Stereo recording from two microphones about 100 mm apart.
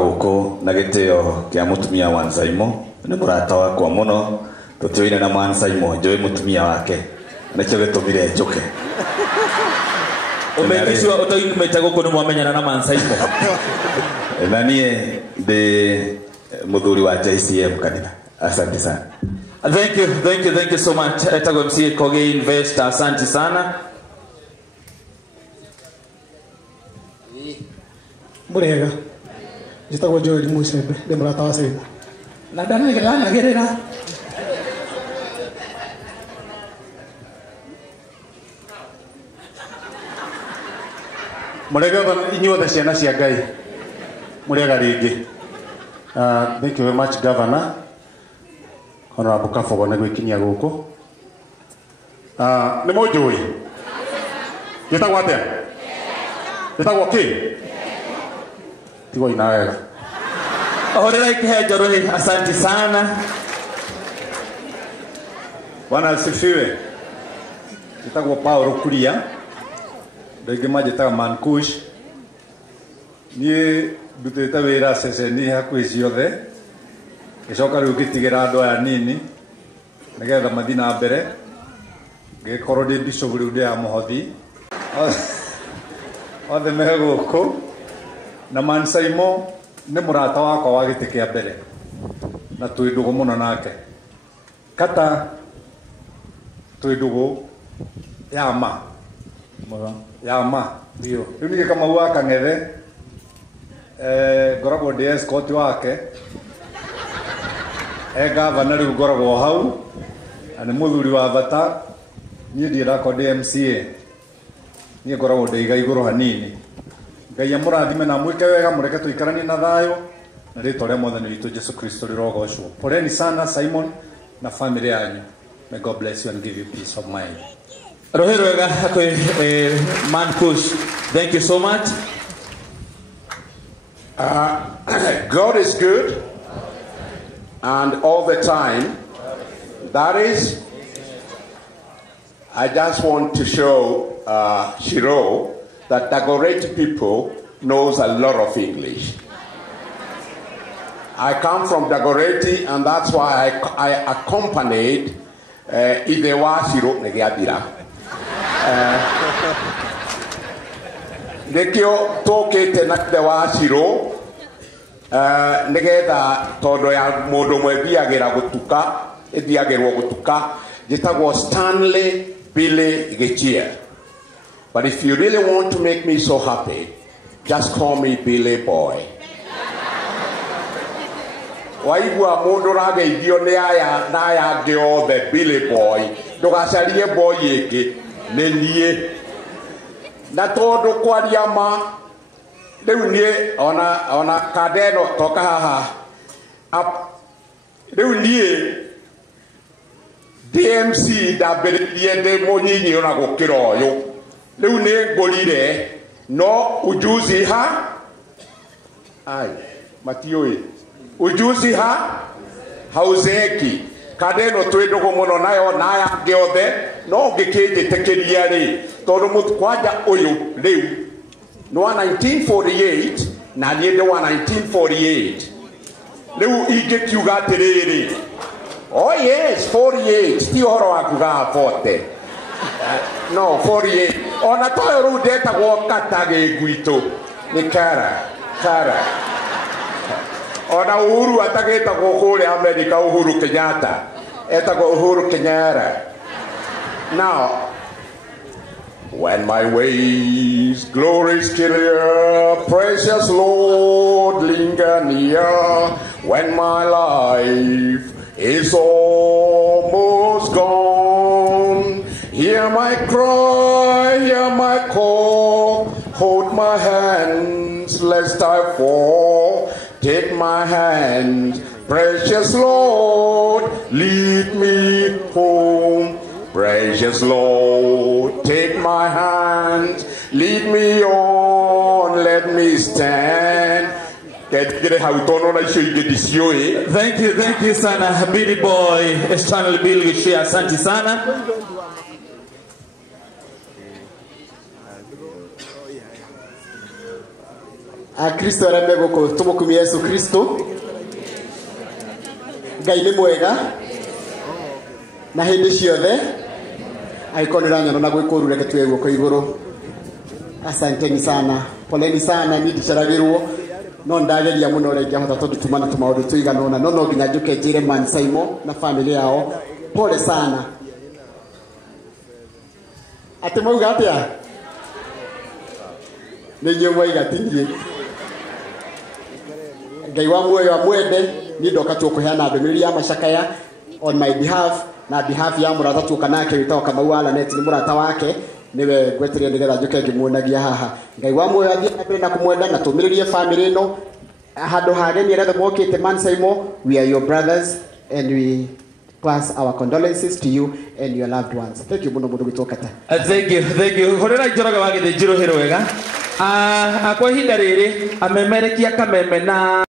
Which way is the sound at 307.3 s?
20° left (ahead or behind).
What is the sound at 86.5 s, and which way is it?
A man's voice, 20° left (ahead or behind).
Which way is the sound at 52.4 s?
20° left (ahead or behind).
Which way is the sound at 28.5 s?
25° left (ahead or behind).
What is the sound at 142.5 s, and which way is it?
A man's voice, 20° left (ahead or behind).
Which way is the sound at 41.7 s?
25° left (ahead or behind).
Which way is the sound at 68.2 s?
20° left (ahead or behind).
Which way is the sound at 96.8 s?
25° left (ahead or behind).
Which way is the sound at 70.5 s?
25° left (ahead or behind).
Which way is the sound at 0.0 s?
20° left (ahead or behind).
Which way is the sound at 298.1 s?
20° left (ahead or behind).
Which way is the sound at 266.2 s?
20° left (ahead or behind).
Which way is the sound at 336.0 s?
20° left (ahead or behind).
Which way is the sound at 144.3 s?
20° left (ahead or behind).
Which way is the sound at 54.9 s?
20° left (ahead or behind).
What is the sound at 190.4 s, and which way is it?
A man's voice, 20° left (ahead or behind).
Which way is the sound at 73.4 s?
20° left (ahead or behind).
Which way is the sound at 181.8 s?
20° left (ahead or behind).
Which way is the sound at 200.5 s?
20° left (ahead or behind).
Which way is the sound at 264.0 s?
20° left (ahead or behind).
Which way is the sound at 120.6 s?
20° left (ahead or behind).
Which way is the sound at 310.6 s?
20° left (ahead or behind).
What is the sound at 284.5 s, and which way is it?
A man's voice, 20° left (ahead or behind).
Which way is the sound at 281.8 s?
20° left (ahead or behind).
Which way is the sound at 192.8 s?
20° left (ahead or behind).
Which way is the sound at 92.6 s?
20° left (ahead or behind).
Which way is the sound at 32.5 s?
25° left (ahead or behind).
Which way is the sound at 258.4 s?
20° left (ahead or behind).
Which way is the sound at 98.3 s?
20° left (ahead or behind).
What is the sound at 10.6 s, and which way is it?
A man's voice, 25° left (ahead or behind).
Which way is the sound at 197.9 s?
20° left (ahead or behind).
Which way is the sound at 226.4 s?
20° left (ahead or behind).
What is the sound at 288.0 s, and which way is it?
A man's voice, 20° left (ahead or behind).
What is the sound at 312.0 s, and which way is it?
A man's voice, 20° left (ahead or behind).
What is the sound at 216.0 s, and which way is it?
A man's voice, 20° left (ahead or behind).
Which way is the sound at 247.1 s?
25° left (ahead or behind).